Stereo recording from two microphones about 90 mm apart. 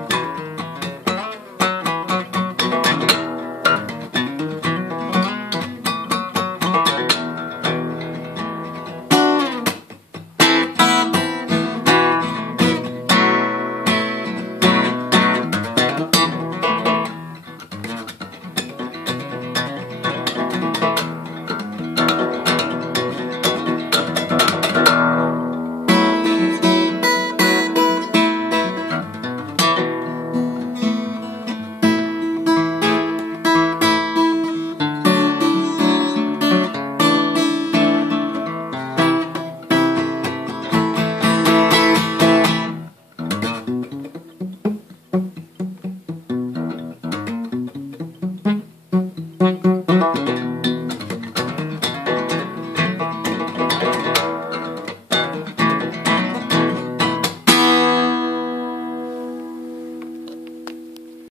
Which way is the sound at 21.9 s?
35° right (ahead or behind).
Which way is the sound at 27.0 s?
20° right (ahead or behind).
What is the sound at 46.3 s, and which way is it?
Music, 35° right (ahead or behind).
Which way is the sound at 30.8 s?
20° right (ahead or behind).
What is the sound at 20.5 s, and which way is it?
Music, 25° right (ahead or behind).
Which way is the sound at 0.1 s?
25° right (ahead or behind).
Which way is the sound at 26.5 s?
35° right (ahead or behind).